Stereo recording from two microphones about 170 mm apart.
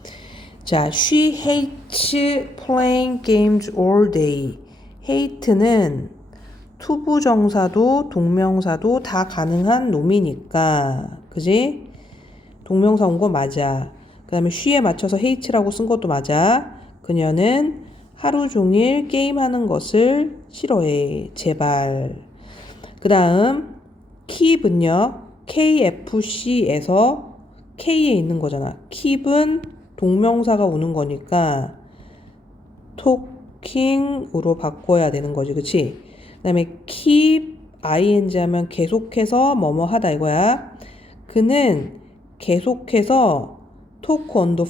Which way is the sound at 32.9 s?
30° left (ahead or behind).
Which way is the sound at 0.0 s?
30° left (ahead or behind).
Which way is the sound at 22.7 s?
30° left (ahead or behind).